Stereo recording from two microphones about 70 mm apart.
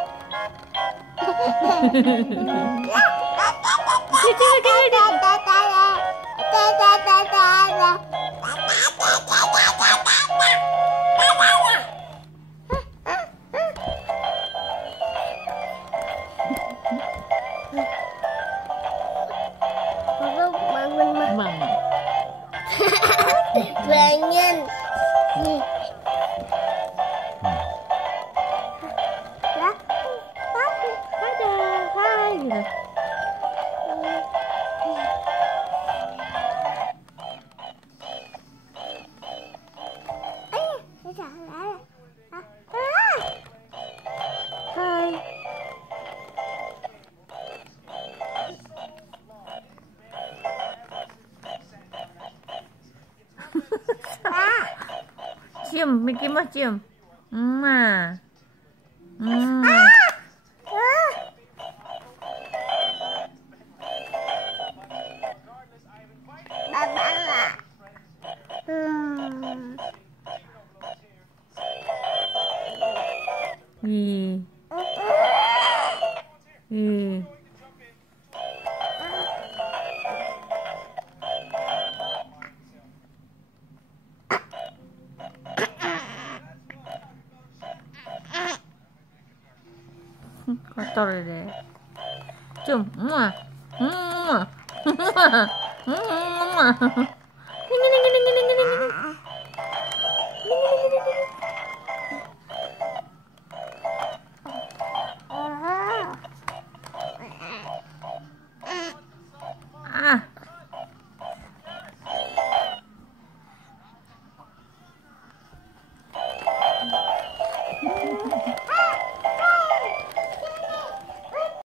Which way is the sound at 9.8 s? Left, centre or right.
Left.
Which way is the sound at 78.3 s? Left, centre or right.
Centre.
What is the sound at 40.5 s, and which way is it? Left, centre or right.
Baby cry, left.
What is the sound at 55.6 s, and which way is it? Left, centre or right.
Speech, left.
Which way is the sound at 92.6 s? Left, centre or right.
Left.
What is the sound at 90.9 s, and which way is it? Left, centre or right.
Speech, left.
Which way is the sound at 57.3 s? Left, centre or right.
Left.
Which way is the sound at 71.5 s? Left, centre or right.
Centre.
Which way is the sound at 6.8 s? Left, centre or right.
Left.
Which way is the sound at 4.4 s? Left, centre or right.
Left.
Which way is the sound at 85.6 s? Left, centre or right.
Centre.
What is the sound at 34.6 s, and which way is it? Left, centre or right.
Music, centre.